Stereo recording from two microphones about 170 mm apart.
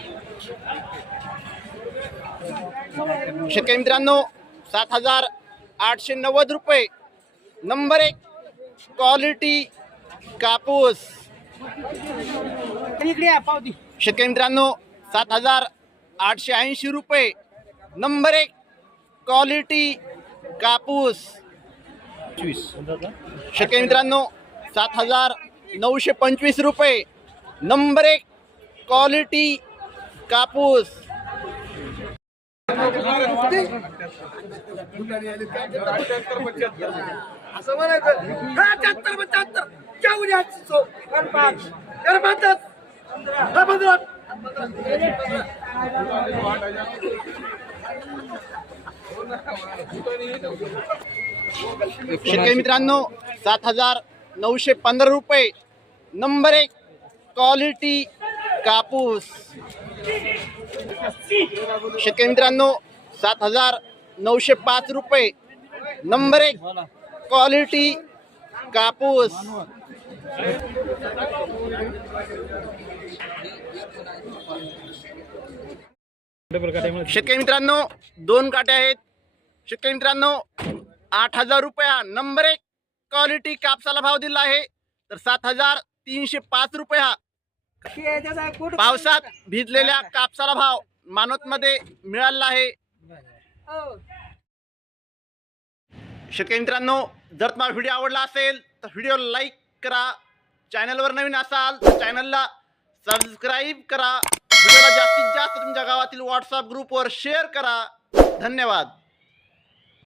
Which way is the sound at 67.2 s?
5° left (ahead or behind).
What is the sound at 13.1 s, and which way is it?
Speech, 40° left (ahead or behind).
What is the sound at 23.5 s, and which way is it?
Speech, 5° left (ahead or behind).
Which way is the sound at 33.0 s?
40° left (ahead or behind).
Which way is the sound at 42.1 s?
10° left (ahead or behind).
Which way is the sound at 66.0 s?
5° left (ahead or behind).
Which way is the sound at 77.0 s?
5° left (ahead or behind).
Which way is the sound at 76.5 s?
45° right (ahead or behind).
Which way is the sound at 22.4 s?
55° left (ahead or behind).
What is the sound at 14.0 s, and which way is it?
A man's voice, 5° left (ahead or behind).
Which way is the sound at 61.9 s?
5° left (ahead or behind).